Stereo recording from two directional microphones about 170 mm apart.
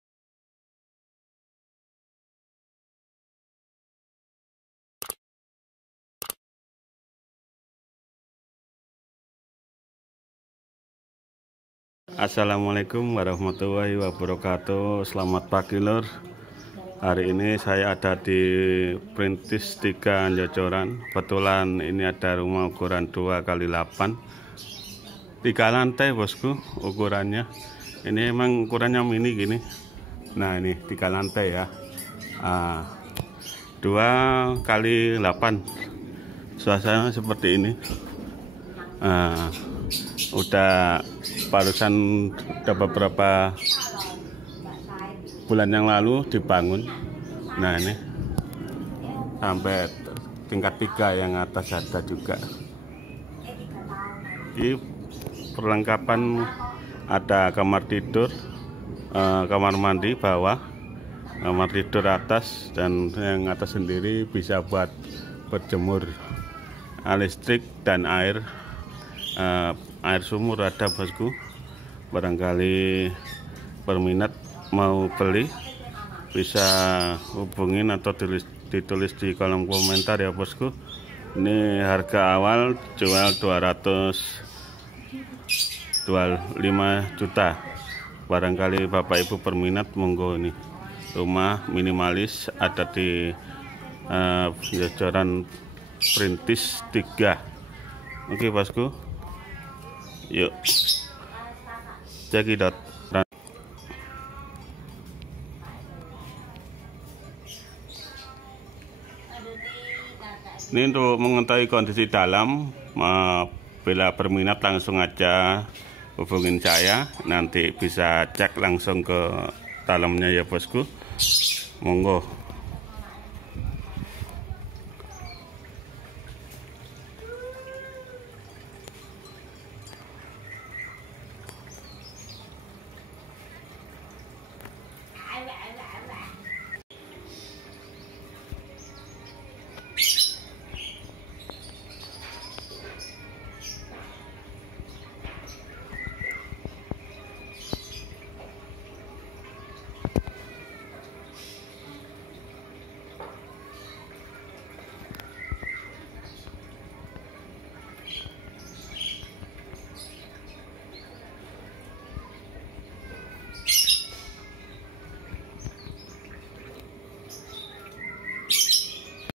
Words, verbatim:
Assalamualaikum warahmatullahi wabarakatuh. Selamat pagi lur. Hari ini saya ada di Perintis tiga Jojoran. Kebetulan ini ada rumah ukuran dua kali delapan, tiga lantai bosku ukurannya. Ini emang ukurannya mini gini. Nah ini tiga lantai ya, ah, dua kali delapan. Suasana seperti ini. ah, Udah barusan udah beberapa bulan yang lalu dibangun. Nah ini sampai tingkat tiga yang atas ada juga. Ini perlengkapan ada kamar tidur, eh, kamar mandi bawah, kamar tidur atas, dan yang atas sendiri bisa buat berjemur. Listrik dan air. Uh, air sumur ada bosku, barangkali berminat mau beli bisa hubungin atau tulis, ditulis di kolom komentar ya bosku. Ini harga awal jual dua ratus dua puluh lima juta. Barangkali bapak ibu berminat monggo. Nih rumah minimalis ada di uh, Jojoran Perintis tiga. Oke bosku, yuk cekidot. Ini untuk mengetahui kondisi dalam, bila berminat langsung aja hubungin saya, nanti bisa cek langsung ke dalamnya ya bosku. Monggo.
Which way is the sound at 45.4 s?
25° right (ahead or behind).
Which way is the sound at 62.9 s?
10° right (ahead or behind).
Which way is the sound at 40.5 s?
5° right (ahead or behind).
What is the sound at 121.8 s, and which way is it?
Speech, 15° right (ahead or behind).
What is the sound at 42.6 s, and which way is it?
Speech, 25° right (ahead or behind).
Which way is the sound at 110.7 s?
15° right (ahead or behind).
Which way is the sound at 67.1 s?
Centre (ahead or behind).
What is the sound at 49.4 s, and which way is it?
Speech, 20° left (ahead or behind).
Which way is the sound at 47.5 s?
15° right (ahead or behind).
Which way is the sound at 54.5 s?
10° left (ahead or behind).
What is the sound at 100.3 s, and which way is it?
Speech, 5° right (ahead or behind).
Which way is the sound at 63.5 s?
10° right (ahead or behind).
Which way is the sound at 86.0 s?
5° right (ahead or behind).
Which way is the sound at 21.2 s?
5° left (ahead or behind).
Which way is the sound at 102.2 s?
10° right (ahead or behind).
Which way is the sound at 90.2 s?
Centre (ahead or behind).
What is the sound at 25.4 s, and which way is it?
Speech, centre (ahead or behind).